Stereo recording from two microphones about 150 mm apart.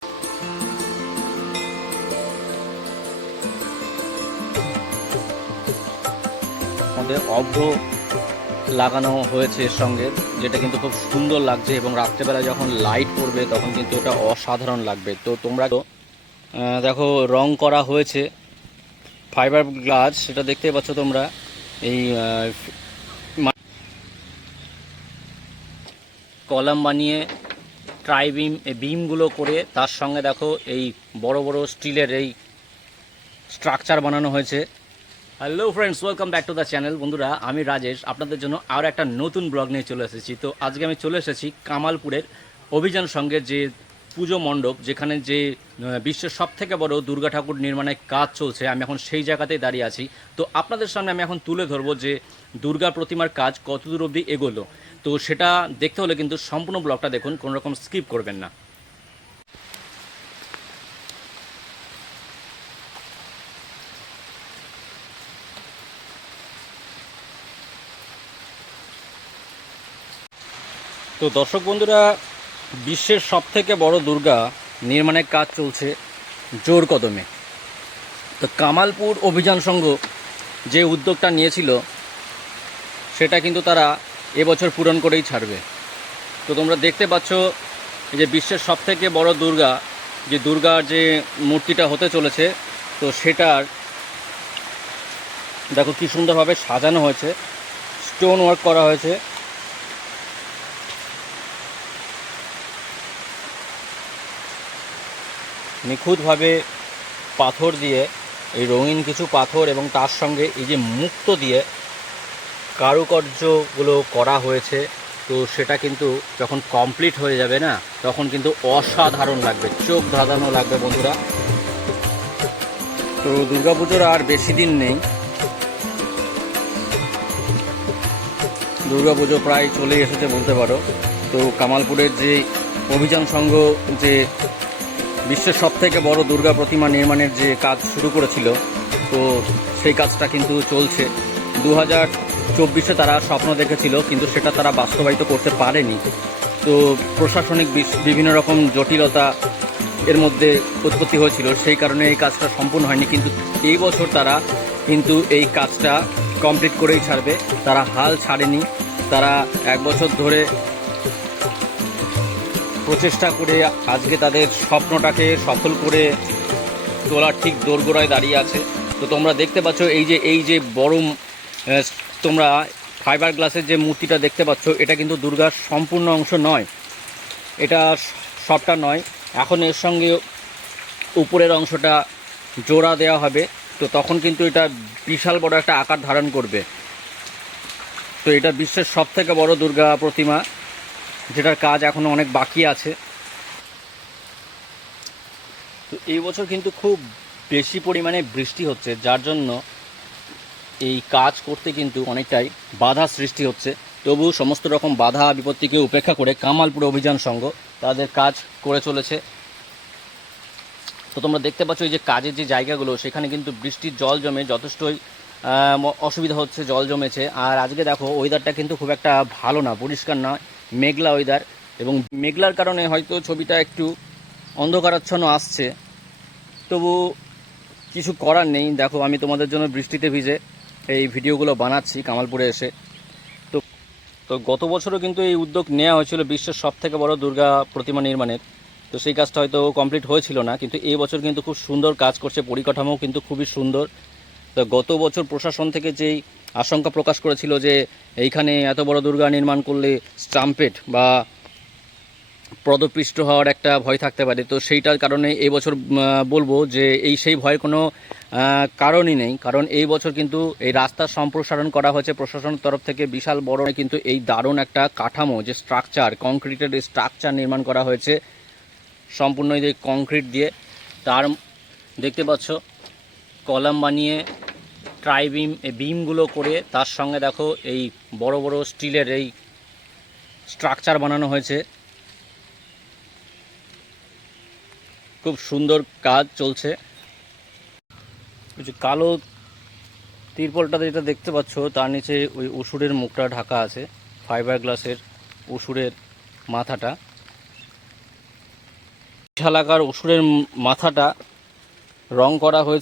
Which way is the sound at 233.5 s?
10° left (ahead or behind).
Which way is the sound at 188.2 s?
15° left (ahead or behind).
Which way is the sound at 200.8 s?
10° left (ahead or behind).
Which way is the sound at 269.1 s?
5° left (ahead or behind).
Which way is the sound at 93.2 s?
10° left (ahead or behind).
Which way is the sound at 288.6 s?
15° left (ahead or behind).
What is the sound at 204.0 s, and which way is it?
Speech, 25° left (ahead or behind).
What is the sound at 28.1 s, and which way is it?
Speech, 5° left (ahead or behind).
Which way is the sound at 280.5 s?
5° left (ahead or behind).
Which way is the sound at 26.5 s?
Centre (ahead or behind).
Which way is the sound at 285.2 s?
5° left (ahead or behind).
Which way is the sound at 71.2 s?
10° left (ahead or behind).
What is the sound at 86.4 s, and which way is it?
Speech, 5° left (ahead or behind).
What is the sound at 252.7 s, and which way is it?
Speech, 10° left (ahead or behind).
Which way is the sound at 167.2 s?
10° left (ahead or behind).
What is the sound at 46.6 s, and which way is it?
A man's voice, centre (ahead or behind).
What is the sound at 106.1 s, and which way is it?
Speech, 10° left (ahead or behind).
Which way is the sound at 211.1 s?
10° left (ahead or behind).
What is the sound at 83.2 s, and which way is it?
Speech, 10° left (ahead or behind).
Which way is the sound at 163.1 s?
20° left (ahead or behind).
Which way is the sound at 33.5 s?
Centre (ahead or behind).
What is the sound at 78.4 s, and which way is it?
Speech, 20° left (ahead or behind).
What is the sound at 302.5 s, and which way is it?
Speech, 30° left (ahead or behind).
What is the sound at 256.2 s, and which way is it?
Speech, 10° left (ahead or behind).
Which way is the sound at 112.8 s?
10° left (ahead or behind).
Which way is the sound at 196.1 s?
15° left (ahead or behind).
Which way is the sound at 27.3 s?
85° left.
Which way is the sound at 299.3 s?
5° left (ahead or behind).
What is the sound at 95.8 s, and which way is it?
Speech, 10° left (ahead or behind).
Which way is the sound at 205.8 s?
45° left (ahead or behind).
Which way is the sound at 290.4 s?
10° left (ahead or behind).